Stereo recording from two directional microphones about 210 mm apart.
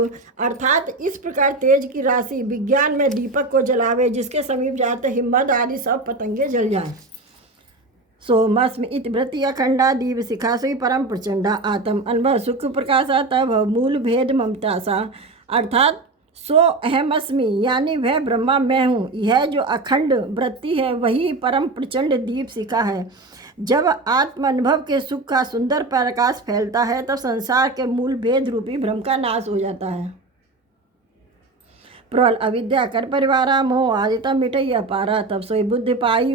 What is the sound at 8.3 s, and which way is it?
A woman's voice, 25° right (ahead or behind).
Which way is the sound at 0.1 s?
35° right (ahead or behind).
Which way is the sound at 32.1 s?
25° right (ahead or behind).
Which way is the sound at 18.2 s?
25° right (ahead or behind).